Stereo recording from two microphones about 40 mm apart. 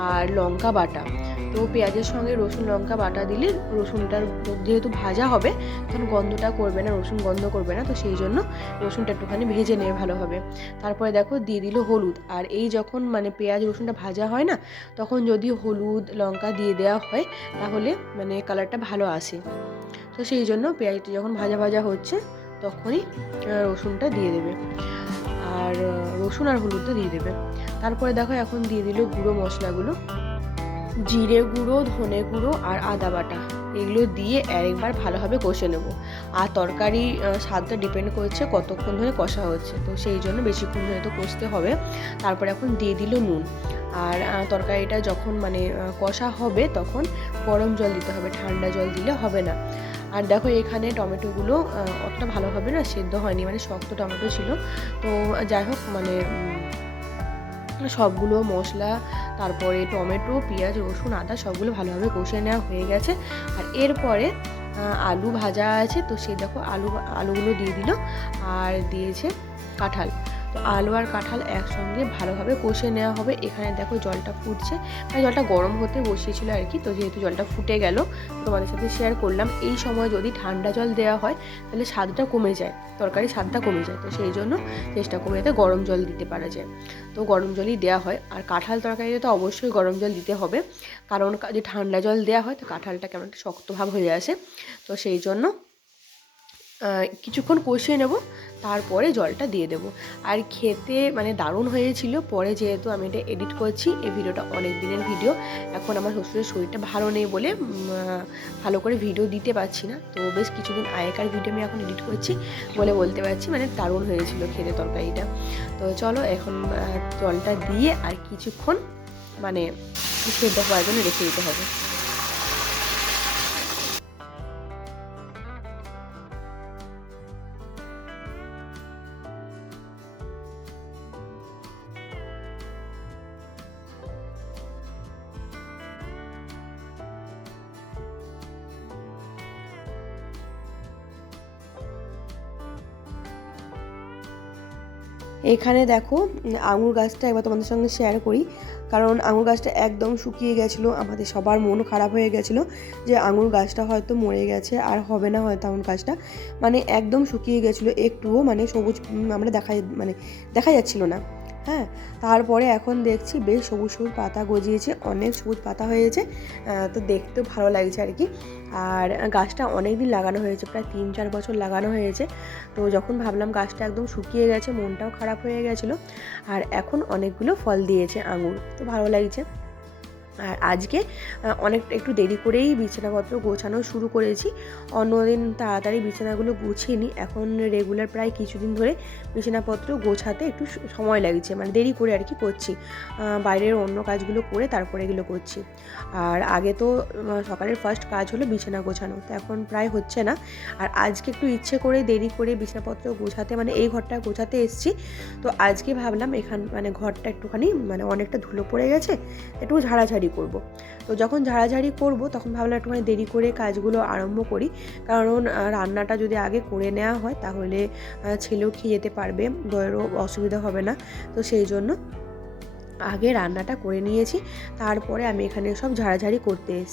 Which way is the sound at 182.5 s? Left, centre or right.
Left.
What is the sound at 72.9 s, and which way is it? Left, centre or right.
Speech, left.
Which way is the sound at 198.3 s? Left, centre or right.
Centre.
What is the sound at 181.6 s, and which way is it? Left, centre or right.
Speech, left.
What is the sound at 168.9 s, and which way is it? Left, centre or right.
Speech, left.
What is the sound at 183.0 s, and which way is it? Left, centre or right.
Speech, left.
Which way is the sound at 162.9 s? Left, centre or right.
Left.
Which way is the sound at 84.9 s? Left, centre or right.
Left.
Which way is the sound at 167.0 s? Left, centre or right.
Left.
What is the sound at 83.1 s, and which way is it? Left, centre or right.
Speech, left.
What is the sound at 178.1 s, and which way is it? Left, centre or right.
Speech, left.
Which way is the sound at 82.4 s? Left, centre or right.
Left.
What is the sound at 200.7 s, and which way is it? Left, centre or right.
Speech, left.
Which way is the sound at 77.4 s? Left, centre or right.
Centre.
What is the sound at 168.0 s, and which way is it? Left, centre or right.
Speech, left.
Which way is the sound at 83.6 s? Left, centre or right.
Centre.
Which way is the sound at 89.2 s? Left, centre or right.
Centre.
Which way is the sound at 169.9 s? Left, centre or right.
Left.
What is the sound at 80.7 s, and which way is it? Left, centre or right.
Speech, left.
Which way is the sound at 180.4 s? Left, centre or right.
Left.